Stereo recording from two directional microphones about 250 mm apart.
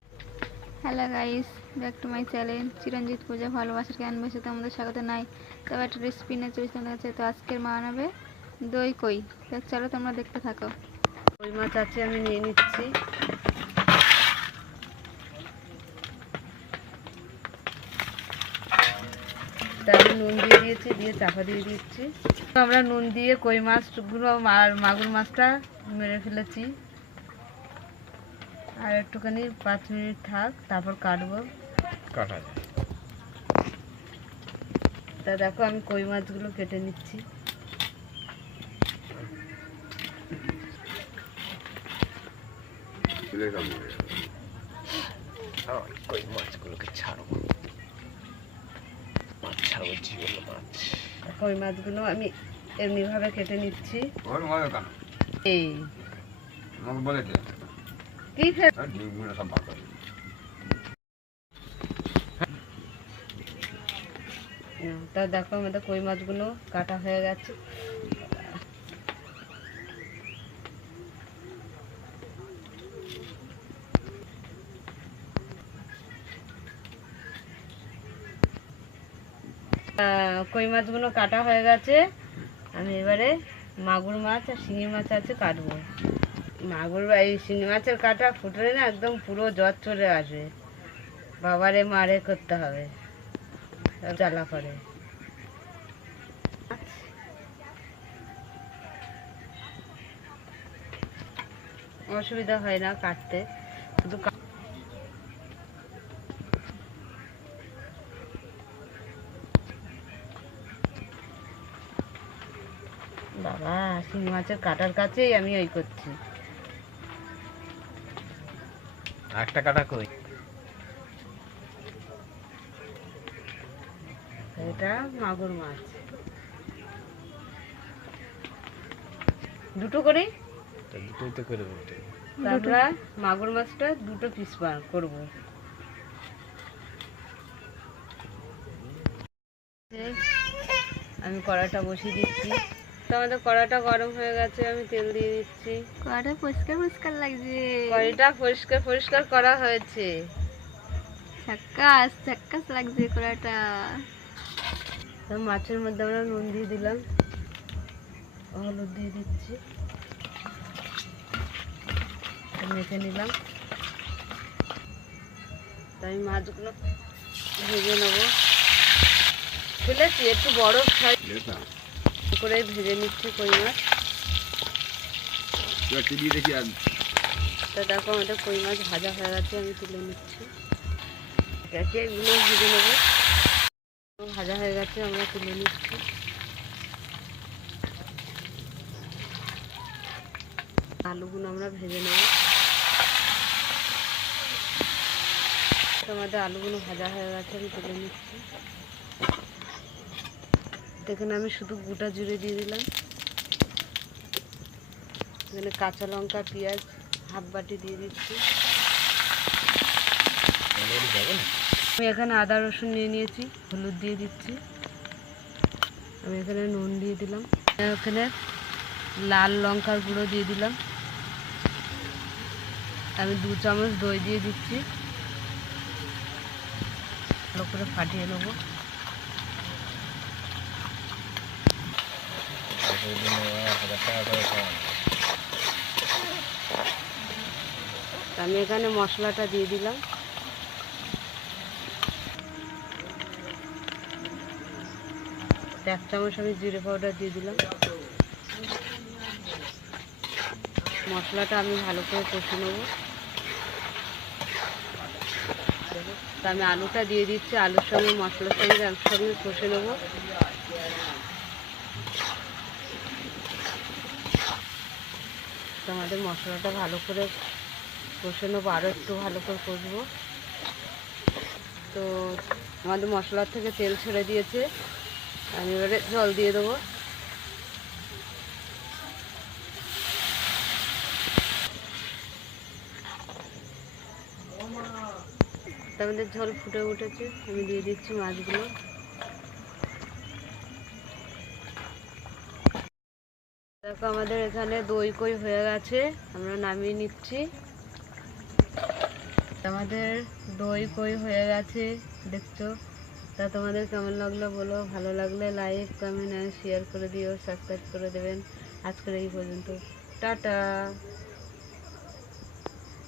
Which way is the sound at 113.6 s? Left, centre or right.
Left.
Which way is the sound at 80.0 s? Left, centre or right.
Centre.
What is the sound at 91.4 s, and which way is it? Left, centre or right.
Speech, centre.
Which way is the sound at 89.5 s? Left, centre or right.
Centre.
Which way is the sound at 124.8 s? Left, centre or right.
Centre.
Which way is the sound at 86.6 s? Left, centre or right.
Centre.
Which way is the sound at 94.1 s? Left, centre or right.
Centre.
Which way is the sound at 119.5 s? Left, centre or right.
Centre.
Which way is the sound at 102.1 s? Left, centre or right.
Centre.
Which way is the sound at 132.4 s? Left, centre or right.
Centre.